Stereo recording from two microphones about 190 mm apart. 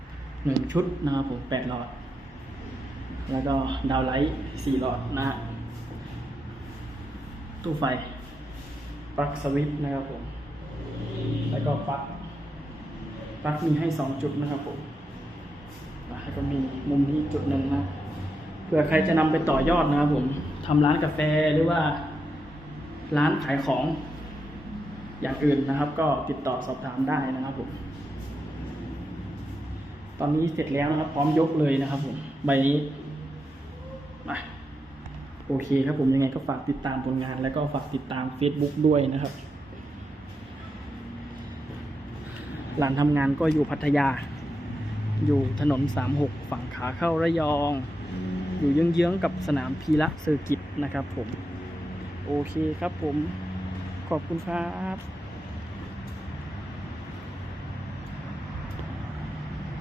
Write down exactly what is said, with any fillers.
หนึ่งชุดนะครับผมแปดหลอดแล้วก็ดาวไลท์สี่หลอดนะฮะตู้ไฟปลั๊กสวิตช์นะครับผมแล้วก็ปลั๊กปลั๊กมีให้สองจุดนะครับผมแล้วก็มีมุมนี้จุดหนึ่งนะเผื่อใครจะนำไปต่อยอดนะครับผมทำร้านกาแฟหรือว่าร้านขายของอย่างอื่นนะครับก็ติดต่อสอบถามได้นะครับผมตอนนี้เสร็จแล้วนะครับพร้อมยกเลยนะครับผมใบนี้มาโอเคครับผมยังไงก็ฝากติดตามผลงานแล้วก็ฝากติดตาม Facebook ด้วยนะครับหลานทำงานก็อยู่พัทยาอยู่ถนนสามหกฝั่งขาเข้าระยองอยู่เยื้องๆกับสนามพีระเซอร์กิตนะครับผมโอเคครับผมขอบคุณครับ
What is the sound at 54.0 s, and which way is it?
Speech, 5° right (ahead or behind).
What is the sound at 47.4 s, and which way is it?
Speech, 15° left (ahead or behind).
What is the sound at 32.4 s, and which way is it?
Speech, 10° right (ahead or behind).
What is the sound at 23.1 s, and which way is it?
Speech, centre (ahead or behind).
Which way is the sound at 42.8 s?
15° right (ahead or behind).